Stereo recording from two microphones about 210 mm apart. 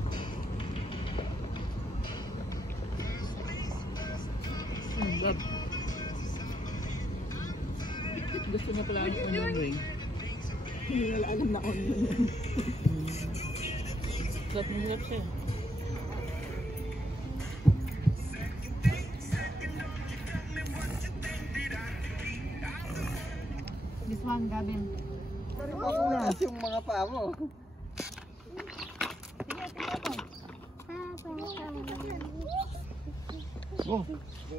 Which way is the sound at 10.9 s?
35° left (ahead or behind).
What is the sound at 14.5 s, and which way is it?
Speech, 30° right (ahead or behind).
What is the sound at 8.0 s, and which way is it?
Music, 20° left (ahead or behind).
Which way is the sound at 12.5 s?
30° left (ahead or behind).